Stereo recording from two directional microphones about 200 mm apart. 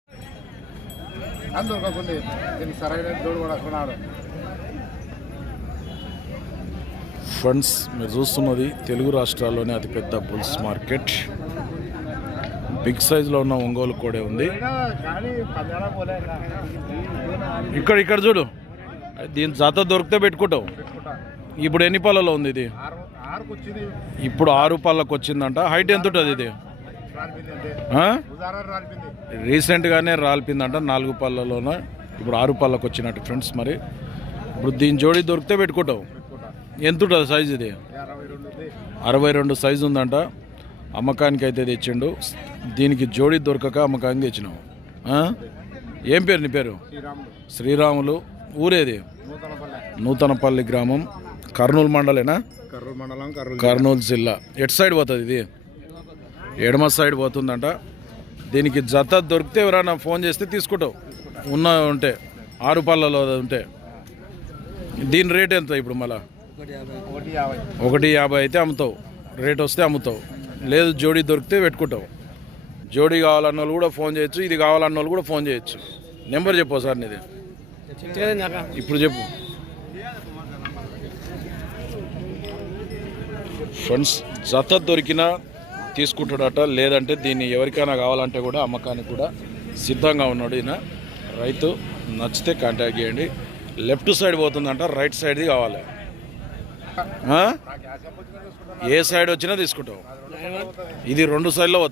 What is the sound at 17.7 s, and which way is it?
Speech, 5° right (ahead or behind).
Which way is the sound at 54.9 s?
40° left (ahead or behind).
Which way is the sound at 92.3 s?
5° right (ahead or behind).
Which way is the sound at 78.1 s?
30° right (ahead or behind).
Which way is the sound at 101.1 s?
5° right (ahead or behind).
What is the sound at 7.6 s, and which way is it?
Speech, 5° left (ahead or behind).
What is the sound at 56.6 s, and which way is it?
Speech, centre (ahead or behind).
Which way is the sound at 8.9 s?
Centre (ahead or behind).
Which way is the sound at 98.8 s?
5° right (ahead or behind).